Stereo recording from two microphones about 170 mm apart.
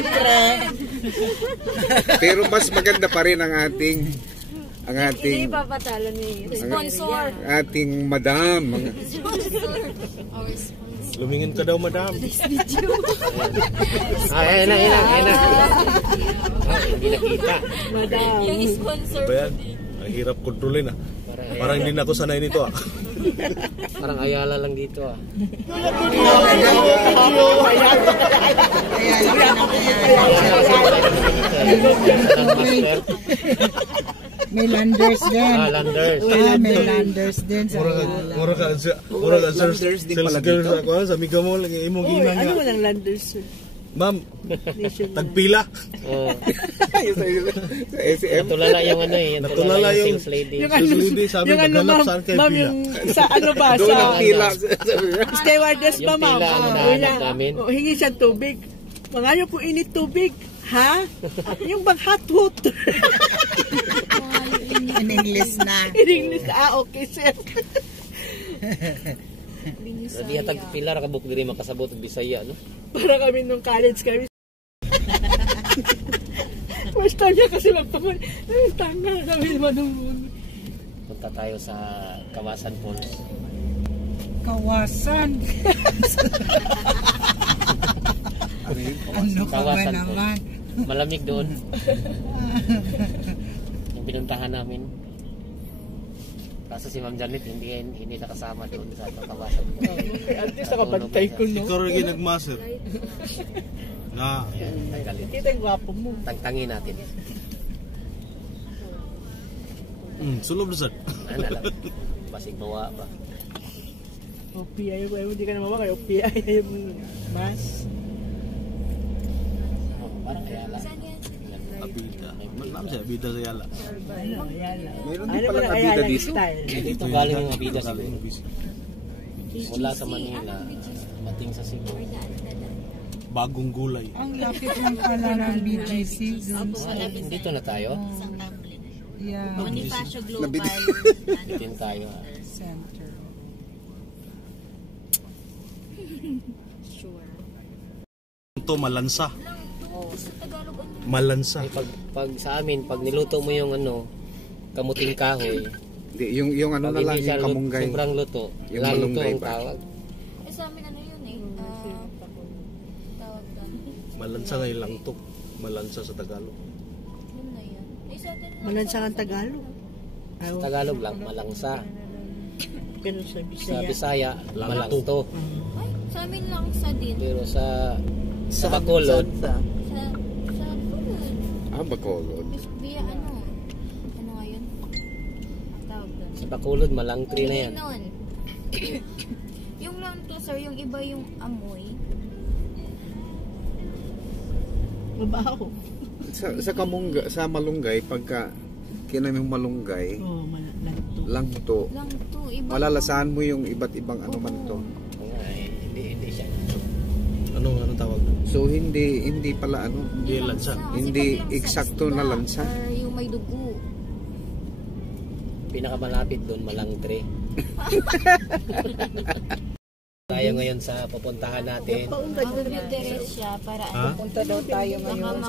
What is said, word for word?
Pero mas maganda pa rin ang ating ang ating ipapatalo ni sponsor. Ating madam. Lumingin ka daw, madam. Ay, ayun na, ayun na, ayun na. Hindi nakita. Madam. Yung sponsor. Bayan, ang hirap kontrolin ah. Parang hindi na ako sanay nito ah. Parang Ayala lang dito ah. May landers din. Ah, landers. Ah, may landers din sa Ayala. Mura ka, mura ka, landers din pala dito. Sa amiga mo, imong ginang nga. Ano walang landers? Ma'am, tagpila. Oh. Sa S M. Natulala yung ano eh. Natulala yung sales lady. Yung ano, lady, sabi yung ano ma'am, ma'am yung sa ano ba? Sa pila. Stewardess pa ma'am. Yung pila ang nahanap namin. Hingi siya tubig. Mangayo ko init tubig. Ha? Yung bang hot water. In English na. In English. Ah, okay sir. Sabi hatag pilar kabuk diri makasabot og Bisaya no. Para kami nung college kami. First time niya kasi magpamon. Ay tanga kami manungun. Punta tayo sa Kawasan Falls. Kawasan. Ano ka ba naman? Malamig doon. Yung pinuntahan namin. Kaso si Ma'am Janet hindi hindi nakasama doon sa Kawasan. At least nakabantay ko no. Ikaw rin nagmaster. Na, nagalit. Kita yung gwapo mo. Tangtangin natin. Hmm, sulob na ano lang. Basig bawa ba? O P I, hindi ka na mama kayo. O P I yung mas. Parang Ayala. Abida. Ma'am siya, Abida sa Ayala. Mayroon din pala Abida dito. Dito galing yung Abida sa mula sa Manila, mating sa Cebu. Bagong gulay. Ang lapit ng pala ng B G C. Dito na tayo? Yeah. Bonifacio Global. Dito tayo. Center. Sure. Ito malansa. Malansa. Pag, pag sa amin, pag niluto mo yung ano, kamuting kahoy. Hindi, yung yung ano na lang yung kamunggay. Sobrang luto. Yung malunggay ang tawag. Eh sa amin ano yun eh. Uh, tawag doon. Malansa ngayon lang to. Malansa sa Tagalog. Yun na yun. Eh, sa atin, malansa ang Tagalog. Sa Tagalog lang, malangsa. Pero sa Bisaya, sa Bisaya malangto. Ay, sa amin lang sa din. Pero sa sa Bacolod, sa Ah, Bacolod. Biya ano? Ano nga yun? Tawag doon. Sa Bacolod, malangtri na yan. Yung lang to, sir, yung iba yung amoy. Mabaho. Sa, sa kamungga, sa malunggay, pagka kinam yung malunggay, oh, langto. Langto. Langto. Iba malalasahan mo yung iba't ibang ano man to. Ay, hindi, hindi siya. Ano ano tawag? So hindi hindi pala ano, hindi lansa. Hindi eksakto na lansa. Yung may dugo. Pinakamalapit doon malangtre. Tayo ngayon sa pupuntahan natin. Ang Teresya para pupunta daw tayo ngayon.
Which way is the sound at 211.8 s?
10° right (ahead or behind).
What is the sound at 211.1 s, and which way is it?
Speech, 65° left (ahead or behind).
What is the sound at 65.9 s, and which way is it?
Speech, 55° left (ahead or behind).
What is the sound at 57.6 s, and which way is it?
Speech, 50° left (ahead or behind).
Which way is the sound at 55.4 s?
45° left (ahead or behind).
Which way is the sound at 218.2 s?
Centre (ahead or behind).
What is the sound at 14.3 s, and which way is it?
Speech, 20° right (ahead or behind).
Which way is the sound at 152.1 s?
35° right (ahead or behind).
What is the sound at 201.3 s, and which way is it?
Speech, 10° right (ahead or behind).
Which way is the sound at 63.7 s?
65° right (ahead or behind).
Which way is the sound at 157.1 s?
35° right (ahead or behind).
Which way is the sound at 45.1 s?
20° left (ahead or behind).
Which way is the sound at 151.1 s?
15° left (ahead or behind).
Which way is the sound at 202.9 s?
15° right (ahead or behind).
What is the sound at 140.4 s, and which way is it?
Speech, 25° right (ahead or behind).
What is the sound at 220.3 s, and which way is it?
Speech, 55° right (ahead or behind).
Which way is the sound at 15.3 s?
60° left (ahead or behind).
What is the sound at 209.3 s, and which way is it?
Speech, 5° right (ahead or behind).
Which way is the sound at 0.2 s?
30° right (ahead or behind).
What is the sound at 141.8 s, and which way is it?
Speech, 35° right (ahead or behind).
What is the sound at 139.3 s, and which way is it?
Speech, 70° right (ahead or behind).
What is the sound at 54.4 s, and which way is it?
Speech, 10° right (ahead or behind).